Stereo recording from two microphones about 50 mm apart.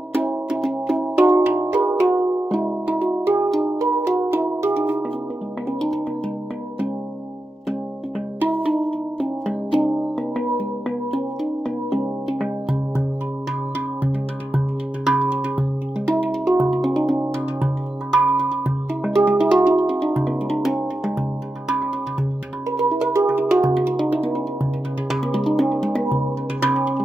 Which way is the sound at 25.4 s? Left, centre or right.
Centre.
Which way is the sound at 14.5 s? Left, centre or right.
Centre.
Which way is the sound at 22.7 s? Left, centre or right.
Centre.